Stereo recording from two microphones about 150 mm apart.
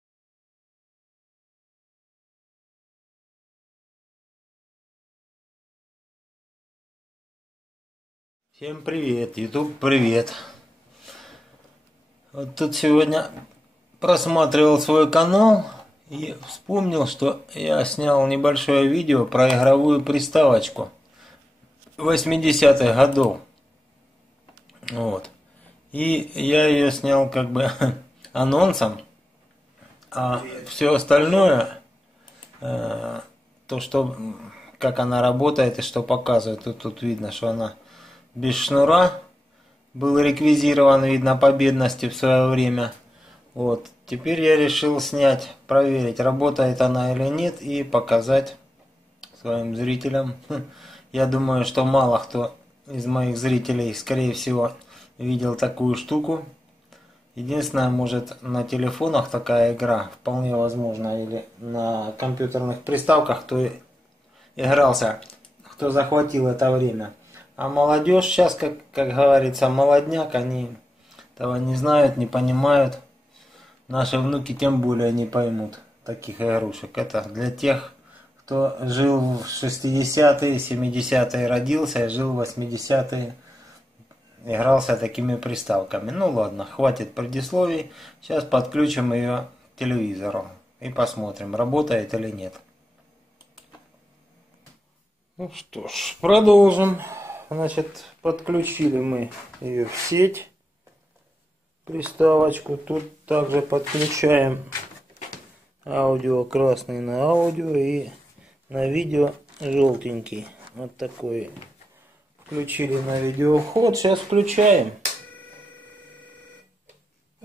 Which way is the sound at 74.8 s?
25° right (ahead or behind).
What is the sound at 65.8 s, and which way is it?
Speech, 20° right (ahead or behind).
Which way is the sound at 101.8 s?
10° right (ahead or behind).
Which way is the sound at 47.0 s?
Centre (ahead or behind).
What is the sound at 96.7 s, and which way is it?
Speech, 15° right (ahead or behind).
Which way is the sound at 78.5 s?
25° right (ahead or behind).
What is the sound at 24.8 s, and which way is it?
Speech, centre (ahead or behind).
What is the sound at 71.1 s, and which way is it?
Speech, centre (ahead or behind).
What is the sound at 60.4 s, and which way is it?
Speech, 15° right (ahead or behind).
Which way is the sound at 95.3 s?
Centre (ahead or behind).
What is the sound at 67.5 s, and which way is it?
Speech, 5° right (ahead or behind).